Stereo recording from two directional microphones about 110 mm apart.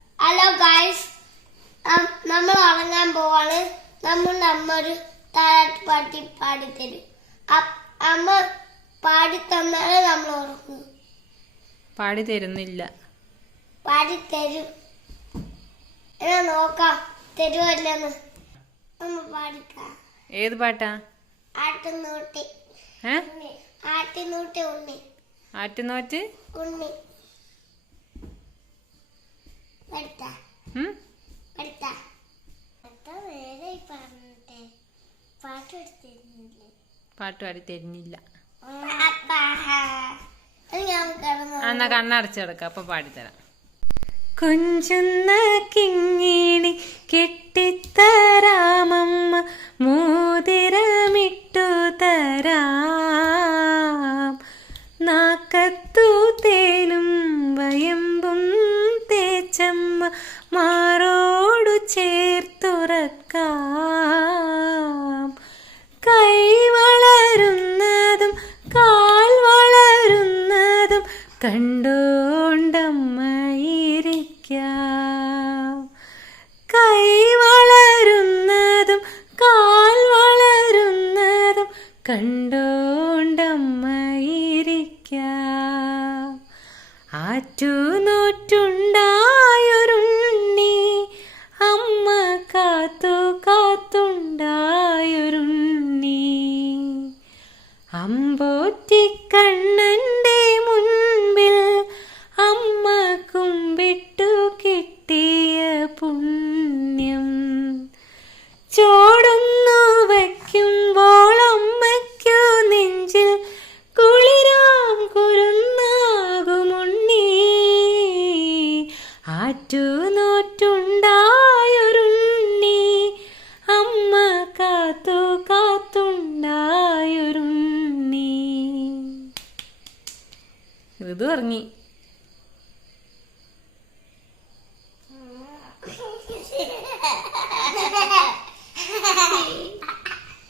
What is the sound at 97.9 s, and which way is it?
Mantra, 45° left (ahead or behind).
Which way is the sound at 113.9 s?
65° left (ahead or behind).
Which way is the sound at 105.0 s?
25° left (ahead or behind).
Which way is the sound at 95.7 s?
30° left (ahead or behind).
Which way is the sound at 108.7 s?
55° left (ahead or behind).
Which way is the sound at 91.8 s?
50° left (ahead or behind).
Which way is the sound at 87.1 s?
15° left (ahead or behind).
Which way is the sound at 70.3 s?
35° left (ahead or behind).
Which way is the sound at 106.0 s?
40° left (ahead or behind).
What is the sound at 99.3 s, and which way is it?
Humming, 25° left (ahead or behind).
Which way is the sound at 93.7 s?
50° left (ahead or behind).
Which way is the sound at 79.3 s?
40° left (ahead or behind).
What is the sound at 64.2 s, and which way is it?
Humming, 40° left (ahead or behind).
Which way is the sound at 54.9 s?
35° left (ahead or behind).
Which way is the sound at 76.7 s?
20° left (ahead or behind).